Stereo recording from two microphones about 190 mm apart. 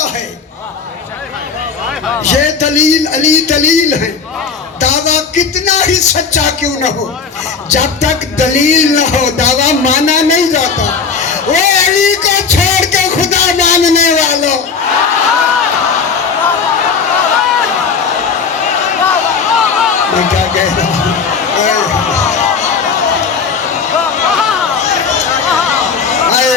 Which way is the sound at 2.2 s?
40° left (ahead or behind).